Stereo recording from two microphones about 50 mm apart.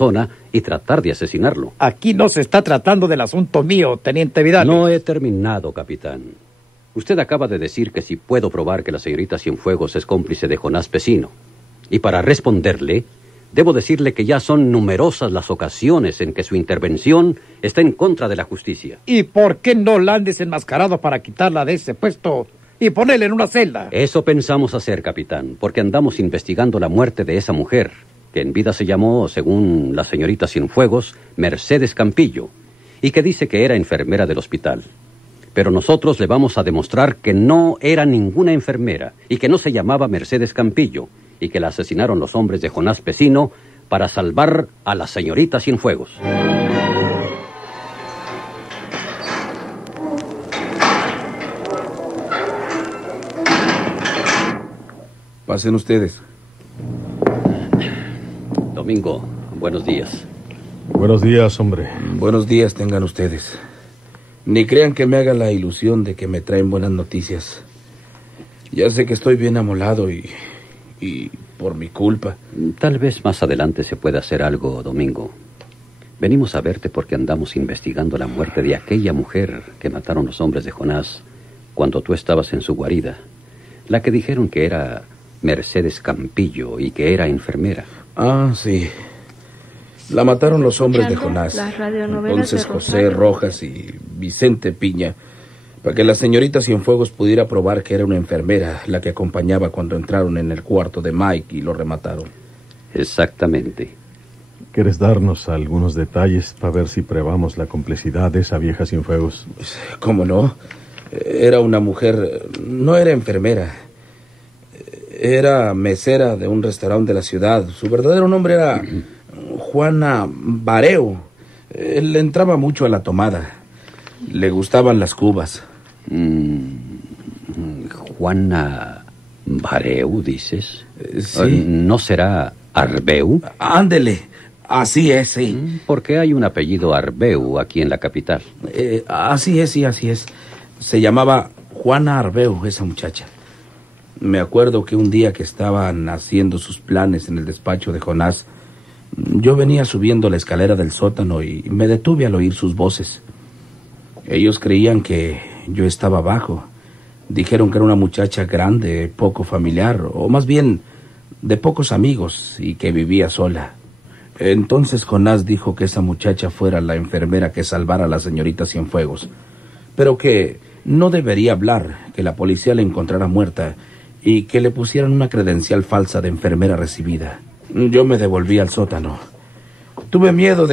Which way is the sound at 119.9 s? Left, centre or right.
Centre.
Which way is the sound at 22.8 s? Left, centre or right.
Right.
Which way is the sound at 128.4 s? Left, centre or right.
Centre.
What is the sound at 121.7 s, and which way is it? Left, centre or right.
Speech, right.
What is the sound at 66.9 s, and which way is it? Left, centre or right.
Speech, right.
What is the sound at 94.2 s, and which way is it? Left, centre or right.
Speech, right.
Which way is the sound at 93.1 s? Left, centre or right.
Right.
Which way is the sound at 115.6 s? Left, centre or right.
Right.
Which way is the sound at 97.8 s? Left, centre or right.
Right.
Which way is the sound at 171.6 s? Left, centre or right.
Right.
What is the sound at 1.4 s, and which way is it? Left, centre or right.
Speech, right.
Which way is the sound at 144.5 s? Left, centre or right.
Right.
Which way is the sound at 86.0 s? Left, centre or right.
Centre.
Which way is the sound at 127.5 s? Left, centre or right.
Right.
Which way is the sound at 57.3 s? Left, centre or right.
Right.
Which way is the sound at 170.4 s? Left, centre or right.
Right.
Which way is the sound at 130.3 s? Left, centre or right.
Right.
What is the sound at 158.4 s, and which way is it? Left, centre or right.
A man's voice, right.